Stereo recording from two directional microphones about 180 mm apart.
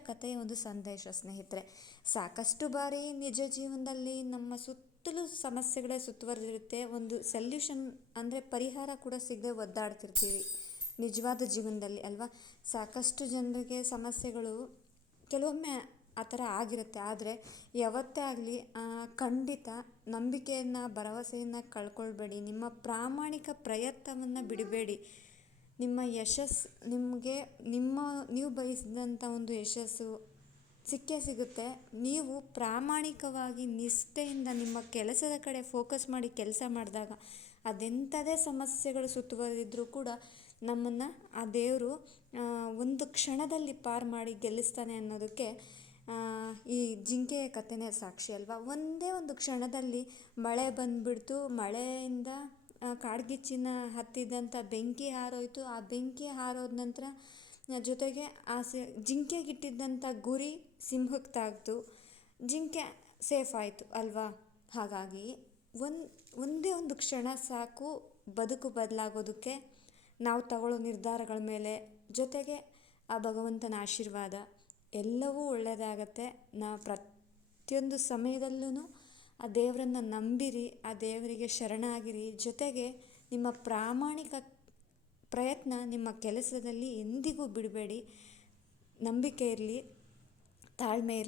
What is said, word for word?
ಕಥೆಯ ಒಂದು ಸಂದೇಶ ಸ್ನೇಹಿತರೆ. ಸಾಕಷ್ಟು ಬಾರಿ ನಿಜ ಜೀವನದಲ್ಲಿ ನಮ್ಮ ಸುತ್ತಲೂ ಸಮಸ್ಯೆಗಳೇ ಸುತ್ತುವರೆದಿರುತ್ತೆ. ಒಂದು ಸೊಲ್ಯೂಷನ್ ಅಂದರೆ ಪರಿಹಾರ ಕೂಡ ಸಿಗದೆ ಒದ್ದಾಡ್ತಿರ್ತೀವಿ ನಿಜವಾದ ಜೀವನದಲ್ಲಿ ಅಲ್ವಾ. ಸಾಕಷ್ಟು ಜನರಿಗೆ ಸಮಸ್ಯೆಗಳು ಕೆಲವೊಮ್ಮೆ ಆ ಥರ ಆಗಿರುತ್ತೆ. ಆದರೆ ಯಾವತ್ತೇ ಆಗಲಿ ಖಂಡಿತ ನಂಬಿಕೆಯನ್ನು ಭರವಸೆಯನ್ನು ಕಳ್ಕೊಳ್ಬೇಡಿ. ನಿಮ್ಮ ಪ್ರಾಮಾಣಿಕ ಪ್ರಯತ್ನವನ್ನು ಬಿಡಬೇಡಿ. ನಿಮ್ಮ ಯಶಸ್ಸು ನಿಮಗೆ ನಿಮ್ಮ ನೀವು ಬಯಸಿದಂಥ ಒಂದು ಯಶಸ್ಸು ಸಿಕ್ಕೇ ಸಿಗುತ್ತೆ. ನೀವು ಪ್ರಾಮಾಣಿಕವಾಗಿ ನಿಷ್ಠೆಯಿಂದ ನಿಮ್ಮ ಕೆಲಸದ ಕಡೆ ಫೋಕಸ್ ಮಾಡಿ ಕೆಲಸ ಮಾಡಿದಾಗ ಅದೆಂಥದೇ ಸಮಸ್ಯೆಗಳು ಸುತ್ತುವರೆದಿದ್ರೂ ಕೂಡ ನಮ್ಮನ್ನು ಆ ದೇವರು ಒಂದು ಕ್ಷಣದಲ್ಲಿ ಪಾರು ಮಾಡಿ ಗೆಲ್ಲಿಸ್ತಾನೆ ಅನ್ನೋದಕ್ಕೆ ಈ ಜಿಂಕೆಯ ಕಥೆನೇ ಸಾಕ್ಷಿ ಅಲ್ವಾ. ಒಂದೇ ಒಂದು ಕ್ಷಣದಲ್ಲಿ ಮಳೆ ಬಂದುಬಿಡ್ತು. ಮಳೆಯಿಂದ ಕಾಡ್ಗಿಚ್ಚಿನ ಹತ್ತಿದಂಥ ಬೆಂಕಿ ಹಾರೋಯಿತು. ಆ ಬೆಂಕಿ ಹಾರೋದ ನಂತರ ಜೊತೆಗೆ ಆ ಜಿಂಕೆಗಿಟ್ಟಿದ್ದಂಥ ಗುರಿ ಸಿಂಹಕ್ಕೆ ತಾಗ್ತು. ಜಿಂಕೆ ಸೇಫ್ ಆಯಿತು ಅಲ್ವಾ. ಹಾಗಾಗಿ ಒಂದು ಒಂದೇ ಒಂದು ಕ್ಷಣ ಸಾಕು ಬದುಕು ಬದಲಾಗೋದಕ್ಕೆ. ನಾವು ತಗೊಳ್ಳೋ ನಿರ್ಧಾರಗಳ ಮೇಲೆ ಜೊತೆಗೆ ಆ ಭಗವಂತನ ಆಶೀರ್ವಾದ ಎಲ್ಲವೂ ಒಳ್ಳೆಯದಾಗತ್ತೆ. ನಾ ಪ್ರತಿಯೊಂದು ಸಮಯದಲ್ಲೂ ಆ ದೇವರನ್ನು ನಂಬಿರಿ, ಆ ದೇವರಿಗೆ ಶರಣಾಗಿರಿ. ಜೊತೆಗೆ ನಿಮ್ಮ ಪ್ರಾಮಾಣಿಕ ಪ್ರಯತ್ನ ನಿಮ್ಮ ಕೆಲಸದಲ್ಲಿ ಎಂದಿಗೂ ಬಿಡಬೇಡಿ. ನಂಬಿಕೆ ಇರಲಿ, ತಾಳ್ಮೆ ಇರಲಿ.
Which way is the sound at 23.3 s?
45° left (ahead or behind).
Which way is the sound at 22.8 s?
25° left (ahead or behind).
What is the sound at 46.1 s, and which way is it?
A woman's voice, 30° left (ahead or behind).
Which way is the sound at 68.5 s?
30° left (ahead or behind).